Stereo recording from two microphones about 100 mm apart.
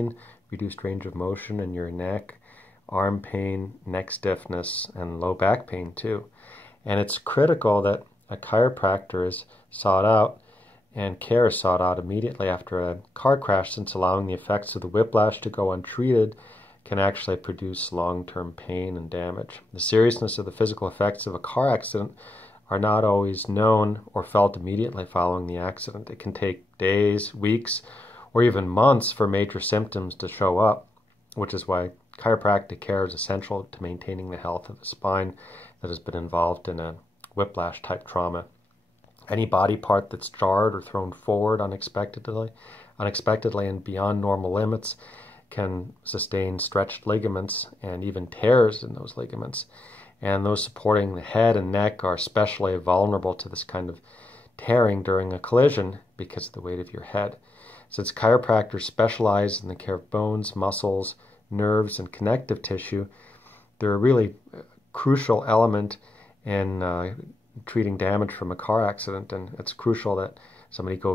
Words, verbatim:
reduced range of motion in your neck, arm pain, neck stiffness, and low back pain too. And it's critical that a chiropractor is sought out and care is sought out immediately after a car crash, since allowing the effects of the whiplash to go untreated can actually produce long-term pain and damage. The seriousness of the physical effects of a car accident are not always known or felt immediately following the accident. It can take days, weeks, or even months for major symptoms to show up, which is why chiropractic care is essential to maintaining the health of the spine that has been involved in a whiplash-type trauma. Any body part that's jarred or thrown forward unexpectedly, unexpectedly and beyond normal limits can sustain stretched ligaments and even tears in those ligaments. And those supporting the head and neck are especially vulnerable to this kind of tearing during a collision because of the weight of your head. Since chiropractors specialize in the care of bones, muscles, nerves, and connective tissue, they're a really crucial element in uh, treating damage from a car accident, and it's crucial that somebody go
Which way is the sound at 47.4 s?
15° left (ahead or behind).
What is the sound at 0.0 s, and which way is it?
Speech, 20° left (ahead or behind).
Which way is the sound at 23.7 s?
25° left (ahead or behind).